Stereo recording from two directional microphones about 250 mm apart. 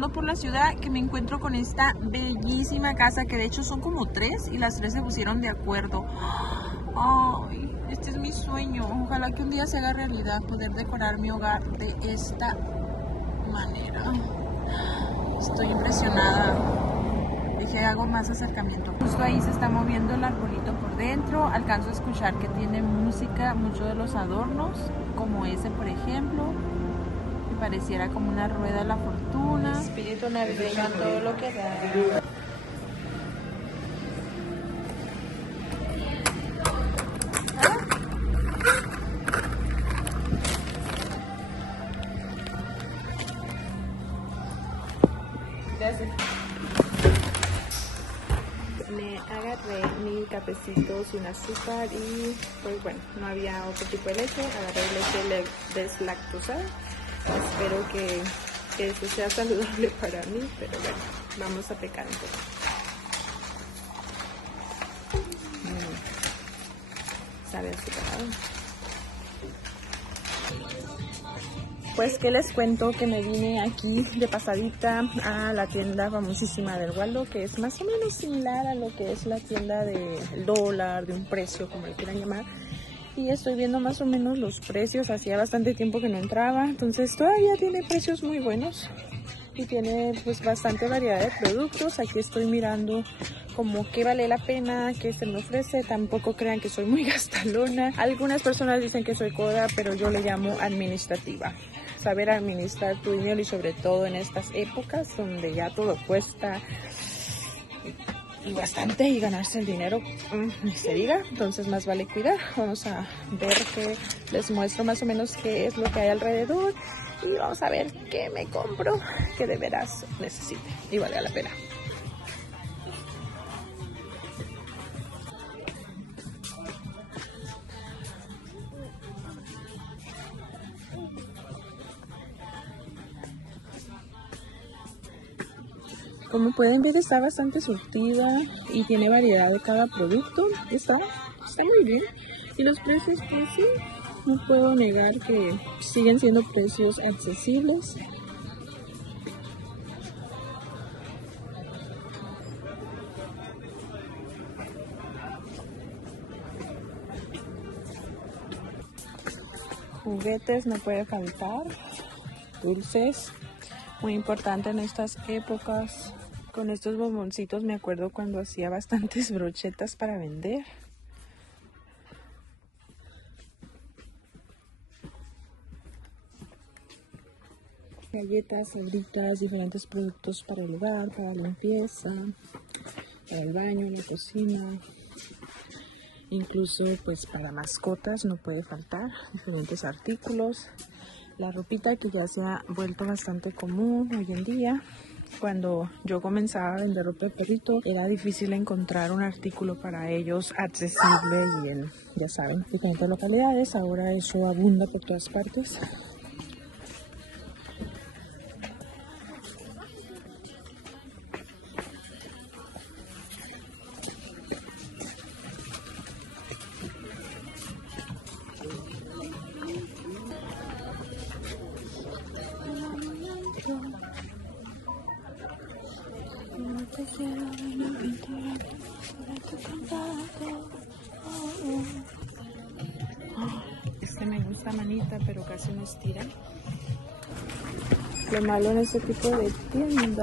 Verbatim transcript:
Por la ciudad que me encuentro con esta bellísima casa, que de hecho son como tres y las tres se pusieron de acuerdo. Ay, este es mi sueño. Ojalá que un día se haga realidad poder decorar mi hogar de esta manera. Estoy impresionada. Dije, hago más acercamiento. Justo ahí se está moviendo el arbolito por dentro. Alcanzo a escuchar que tiene música, muchos de los adornos, como ese por ejemplo. Pareciera como una rueda de la fortuna. Espíritu navideño, todo lo que da. Gracias. Me agarré mi cafecito sin azúcar y pues bueno, no había otro tipo de leche. Agarré leche deslactosada. Espero que, que eso sea saludable para mí, pero bueno, vamos a pecar un poco. Mm. Sabe azucarado. Pues que les cuento que me vine aquí de pasadita a la tienda famosísima del Waldo, que es más o menos similar a lo que es la tienda del dólar, de un precio, como le quieran llamar. Y estoy viendo más o menos los precios. Hacía bastante tiempo que no entraba, entonces todavía tiene precios muy buenos y tiene pues bastante variedad de productos. Aquí estoy mirando como que vale la pena, que se me ofrece. Tampoco crean que soy muy gastalona. Algunas personas dicen que soy coda, pero yo le llamo administrativa. Saber administrar tu dinero, y sobre todo en estas épocas donde ya todo cuesta y bastante, y ganarse el dinero ni se diga, entonces más vale cuidar. Vamos a ver, que les muestro más o menos qué es lo que hay alrededor y vamos a ver qué me compro que de veras necesite y valga la pena. Como pueden ver, está bastante surtida y tiene variedad de cada producto. Está, está muy bien. Y los precios, pues sí, no puedo negar que siguen siendo precios accesibles. Juguetes no puede faltar. Dulces, muy importante en estas épocas. Con estos bomboncitos me acuerdo cuando hacía bastantes brochetas para vender. Galletas, sabritas, diferentes productos para el hogar, para la limpieza, para el baño, la cocina. Incluso pues para mascotas no puede faltar diferentes artículos. La ropita, que ya se ha vuelto bastante común hoy en día. Cuando yo comenzaba a vender ropa de perrito, era difícil encontrar un artículo para ellos accesible y en, ya saben, diferentes localidades. Ahora eso abunda por todas partes. Este me gusta, manita, pero casi no estira. Lo malo en este tipo de tiendas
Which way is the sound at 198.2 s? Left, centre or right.
Centre.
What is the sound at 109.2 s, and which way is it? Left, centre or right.
A man's voice, centre.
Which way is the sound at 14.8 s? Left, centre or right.
Centre.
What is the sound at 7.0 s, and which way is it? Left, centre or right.
Speech, centre.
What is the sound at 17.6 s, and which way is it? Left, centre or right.
A woman's voice, centre.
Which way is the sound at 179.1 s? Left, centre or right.
Centre.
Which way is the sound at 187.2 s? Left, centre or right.
Centre.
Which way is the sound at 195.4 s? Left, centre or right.
Centre.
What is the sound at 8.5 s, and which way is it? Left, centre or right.
Speech, centre.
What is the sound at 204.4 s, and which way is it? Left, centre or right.
Speech, right.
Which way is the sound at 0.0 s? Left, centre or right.
Centre.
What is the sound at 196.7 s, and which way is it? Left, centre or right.
Speech, centre.